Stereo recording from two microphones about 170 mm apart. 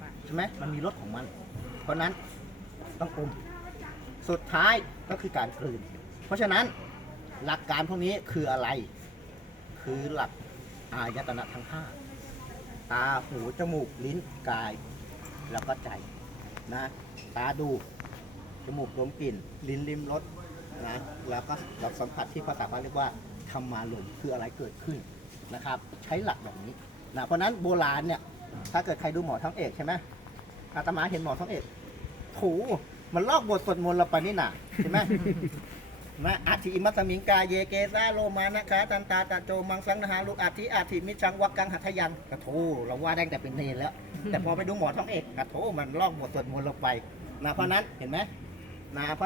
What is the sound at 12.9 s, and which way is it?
Speech, 10° left (ahead or behind).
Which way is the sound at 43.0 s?
70° right (ahead or behind).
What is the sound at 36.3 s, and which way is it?
Speech, 45° right (ahead or behind).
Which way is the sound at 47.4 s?
45° right (ahead or behind).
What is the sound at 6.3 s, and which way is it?
A man's voice, centre (ahead or behind).